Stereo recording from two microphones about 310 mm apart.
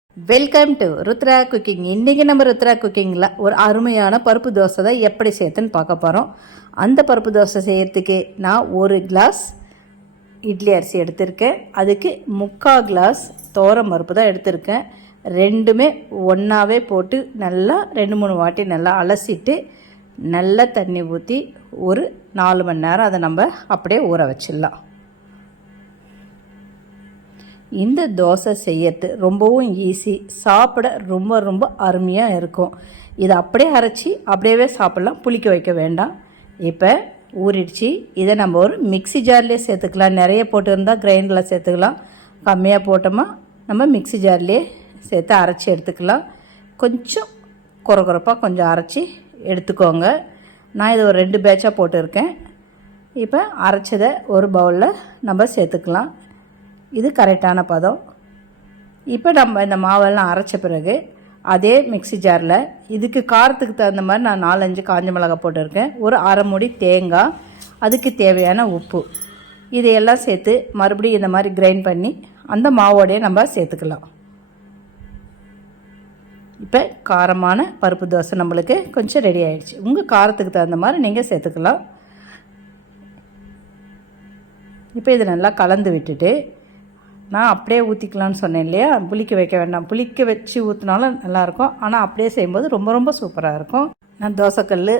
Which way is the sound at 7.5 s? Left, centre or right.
Centre.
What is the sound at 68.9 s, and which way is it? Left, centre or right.
Speech, right.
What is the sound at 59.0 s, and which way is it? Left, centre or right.
A woman's voice, centre.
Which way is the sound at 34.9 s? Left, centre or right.
Centre.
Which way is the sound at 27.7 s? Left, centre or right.
Centre.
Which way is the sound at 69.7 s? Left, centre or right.
Centre.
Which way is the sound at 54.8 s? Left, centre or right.
Centre.